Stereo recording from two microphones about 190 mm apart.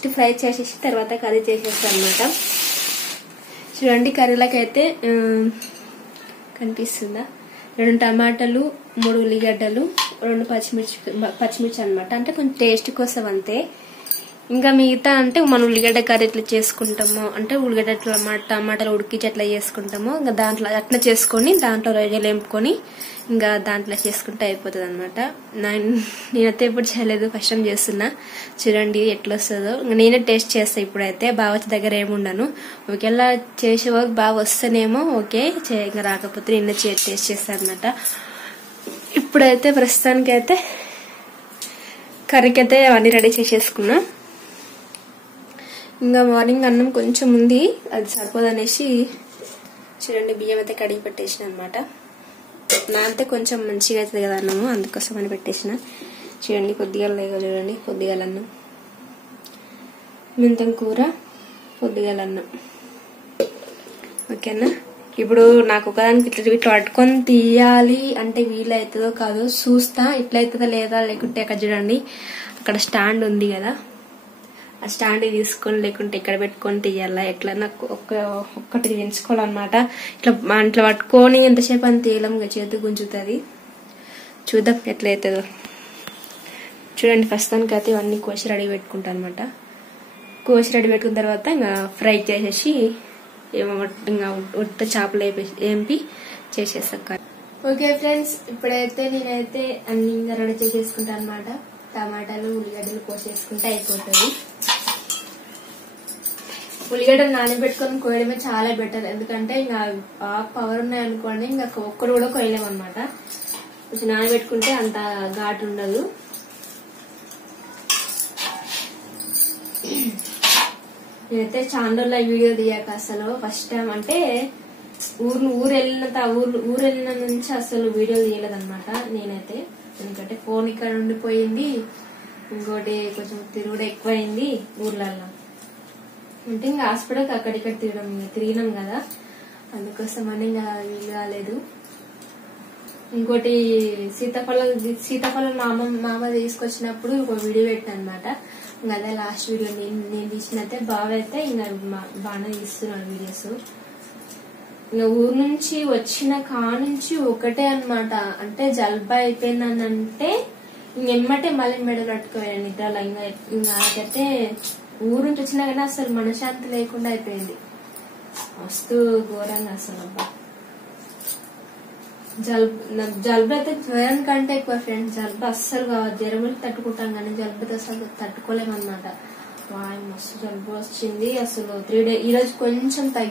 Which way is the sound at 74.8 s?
15° right (ahead or behind).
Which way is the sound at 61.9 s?
30° right (ahead or behind).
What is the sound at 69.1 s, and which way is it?
Speech, 20° left (ahead or behind).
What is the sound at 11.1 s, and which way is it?
A woman's voice, 35° left (ahead or behind).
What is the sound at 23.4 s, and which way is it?
A woman's voice, centre (ahead or behind).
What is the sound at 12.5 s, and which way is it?
A woman's voice, 15° left (ahead or behind).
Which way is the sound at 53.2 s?
10° left (ahead or behind).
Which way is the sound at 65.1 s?
Centre (ahead or behind).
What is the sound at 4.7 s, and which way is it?
A woman's voice, 40° left (ahead or behind).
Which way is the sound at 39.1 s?
10° right (ahead or behind).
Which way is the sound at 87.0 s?
Centre (ahead or behind).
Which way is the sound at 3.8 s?
15° left (ahead or behind).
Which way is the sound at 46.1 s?
10° left (ahead or behind).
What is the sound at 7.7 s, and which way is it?
A woman's voice, 35° left (ahead or behind).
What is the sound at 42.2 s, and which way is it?
A woman's voice, centre (ahead or behind).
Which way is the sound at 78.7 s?
5° left (ahead or behind).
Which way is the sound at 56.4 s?
Centre (ahead or behind).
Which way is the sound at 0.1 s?
20° left (ahead or behind).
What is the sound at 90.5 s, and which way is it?
Speech, 15° right (ahead or behind).